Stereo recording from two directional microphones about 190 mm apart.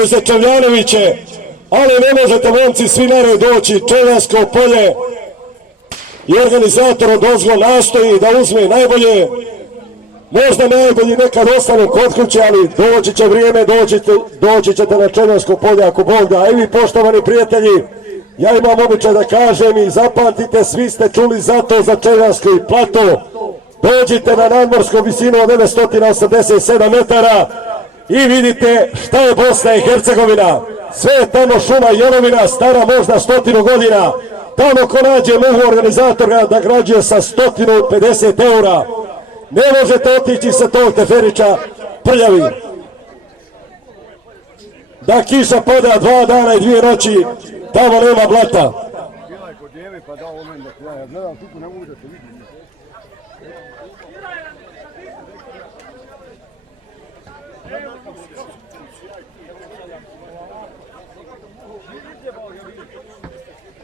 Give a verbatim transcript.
Začavljanoviće, ali ne možete momci svi nered doći. Čelansko polje i organizator odozgo nastoji da uzme najbolje, možda najbolji nekad ostanu kod kuće, ali doći će vrijeme, dođite, doći ćete na Čelansko polje ako Bog da. A i vi, poštovani prijatelji, ja imam običaj da kažem i zapamtite, svi ste čuli za to, za Čelanski plato. Dođite na nadmorsku visinu od devetsto osamdeset sedam metara i vidite šta je Bosna i Hercegovina. Sve je tamo šuma jelovina, stara možda stotinu godina. Tamo ko nađe mogu organizatora da građuje sa sto pedeset eura. Ne možete otići sa tog teferića prljavi. Da kiša pada dva dana i dvije noći, tamo nema blata.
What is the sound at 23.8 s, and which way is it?
A man's voice, 25° right (ahead or behind).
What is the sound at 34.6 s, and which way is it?
A man's voice, 20° right (ahead or behind).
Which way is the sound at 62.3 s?
45° left (ahead or behind).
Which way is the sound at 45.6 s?
35° right (ahead or behind).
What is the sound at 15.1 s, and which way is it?
A man's voice, 35° right (ahead or behind).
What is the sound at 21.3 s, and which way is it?
A man's voice, 30° right (ahead or behind).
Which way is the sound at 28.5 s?
30° right (ahead or behind).